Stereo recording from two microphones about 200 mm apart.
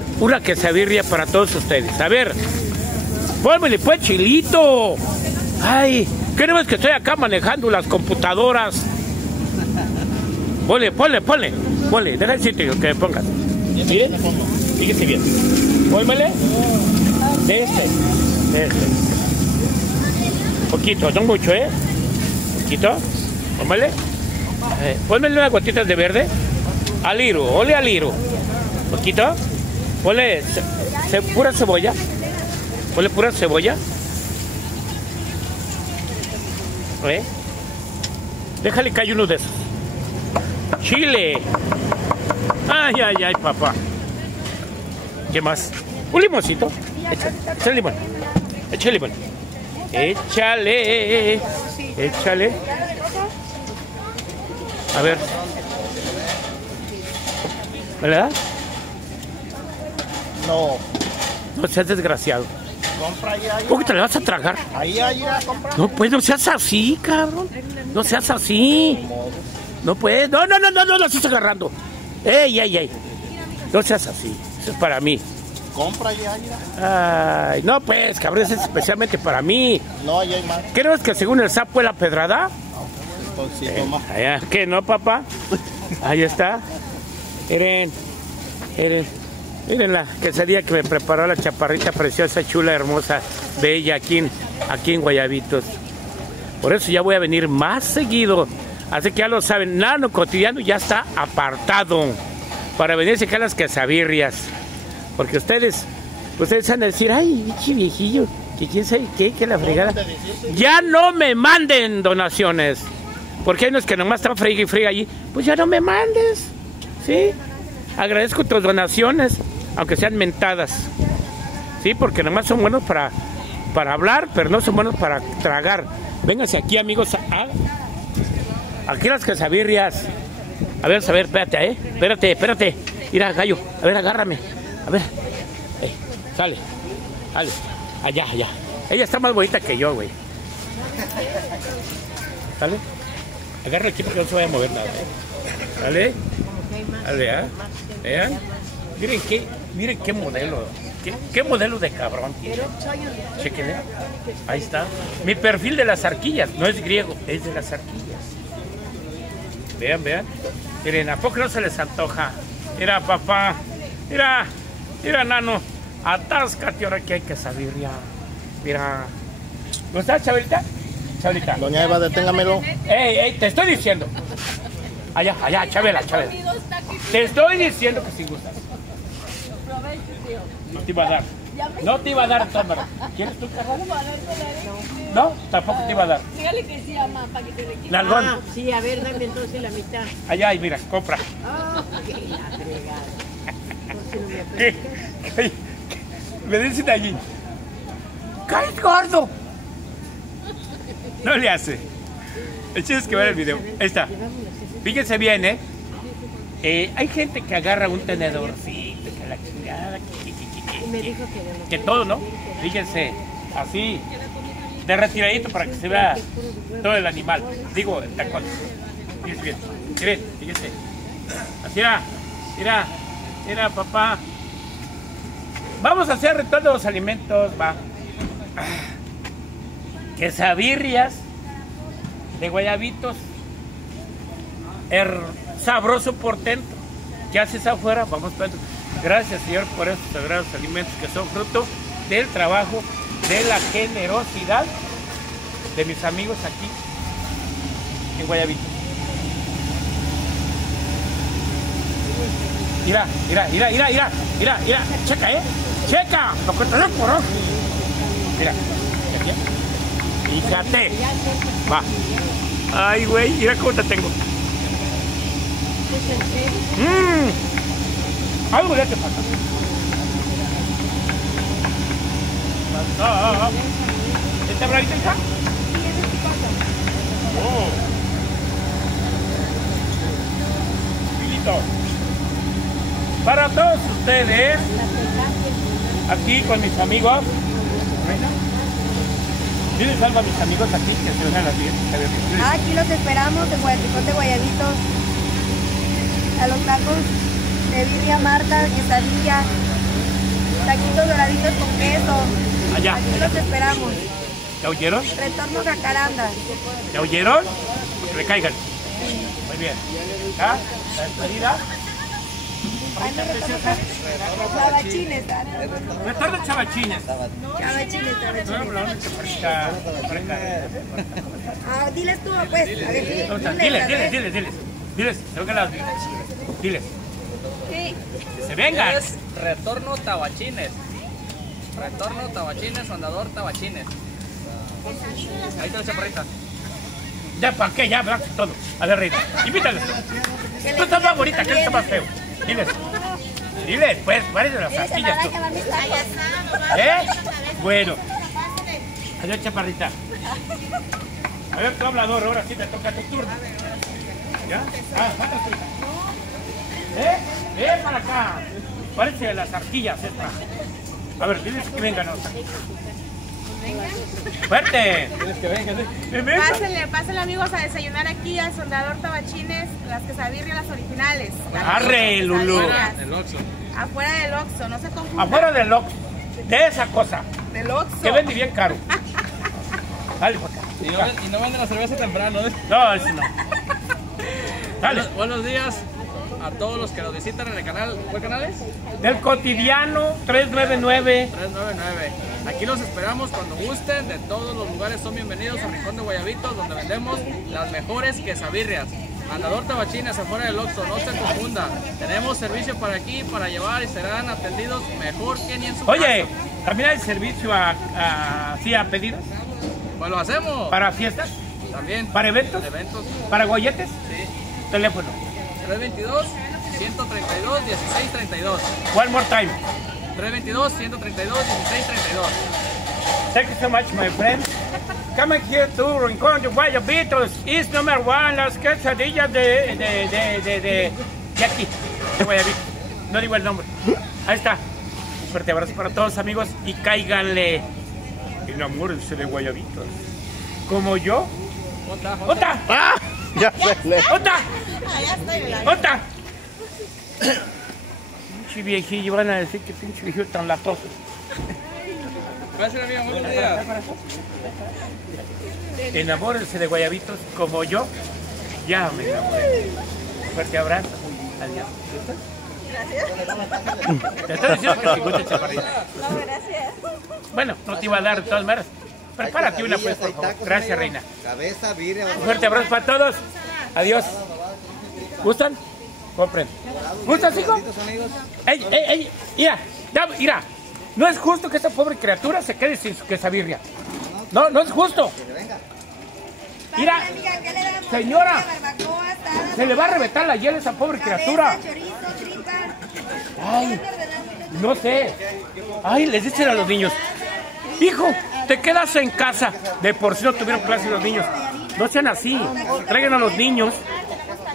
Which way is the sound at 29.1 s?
Centre (ahead or behind).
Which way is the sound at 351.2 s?
55° left (ahead or behind).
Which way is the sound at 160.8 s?
Centre (ahead or behind).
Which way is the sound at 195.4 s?
5° right (ahead or behind).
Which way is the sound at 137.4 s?
20° left (ahead or behind).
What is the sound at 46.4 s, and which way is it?
Speech, 15° right (ahead or behind).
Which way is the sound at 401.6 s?
5° right (ahead or behind).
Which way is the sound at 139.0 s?
15° left (ahead or behind).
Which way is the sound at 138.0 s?
30° left (ahead or behind).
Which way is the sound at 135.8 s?
25° left (ahead or behind).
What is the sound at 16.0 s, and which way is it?
Speech, 25° right (ahead or behind).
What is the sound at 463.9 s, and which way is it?
A man's voice, 5° right (ahead or behind).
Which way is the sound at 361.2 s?
10° left (ahead or behind).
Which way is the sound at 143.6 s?
35° right (ahead or behind).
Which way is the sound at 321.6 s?
60° left (ahead or behind).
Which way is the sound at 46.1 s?
5° right (ahead or behind).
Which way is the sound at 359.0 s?
10° left (ahead or behind).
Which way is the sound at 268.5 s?
5° left (ahead or behind).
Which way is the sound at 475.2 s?
20° left (ahead or behind).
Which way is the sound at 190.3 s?
5° right (ahead or behind).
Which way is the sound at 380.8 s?
55° right (ahead or behind).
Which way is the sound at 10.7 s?
5° left (ahead or behind).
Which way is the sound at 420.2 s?
5° right (ahead or behind).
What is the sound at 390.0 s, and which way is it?
Speech, 5° left (ahead or behind).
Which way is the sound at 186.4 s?
30° right (ahead or behind).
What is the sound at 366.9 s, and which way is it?
A woman's voice, 5° right (ahead or behind).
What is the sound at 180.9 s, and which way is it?
A man's voice, 40° left (ahead or behind).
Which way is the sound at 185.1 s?
20° left (ahead or behind).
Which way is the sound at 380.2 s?
5° right (ahead or behind).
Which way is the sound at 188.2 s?
40° right (ahead or behind).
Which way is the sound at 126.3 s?
25° right (ahead or behind).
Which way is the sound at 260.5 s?
15° right (ahead or behind).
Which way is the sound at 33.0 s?
5° right (ahead or behind).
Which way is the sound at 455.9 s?
15° right (ahead or behind).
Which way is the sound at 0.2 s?
5° right (ahead or behind).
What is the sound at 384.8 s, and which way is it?
A woman's voice, centre (ahead or behind).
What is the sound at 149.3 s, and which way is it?
Speech, 30° right (ahead or behind).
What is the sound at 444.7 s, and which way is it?
Speech, 20° left (ahead or behind).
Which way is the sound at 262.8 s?
Centre (ahead or behind).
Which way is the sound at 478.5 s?
25° right (ahead or behind).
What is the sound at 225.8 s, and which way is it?
Speech, 5° left (ahead or behind).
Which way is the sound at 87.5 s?
30° right (ahead or behind).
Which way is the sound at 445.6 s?
5° right (ahead or behind).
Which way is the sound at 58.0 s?
5° right (ahead or behind).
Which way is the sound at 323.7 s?
Centre (ahead or behind).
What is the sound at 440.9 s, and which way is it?
A man's voice, 5° right (ahead or behind).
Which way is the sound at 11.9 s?
15° right (ahead or behind).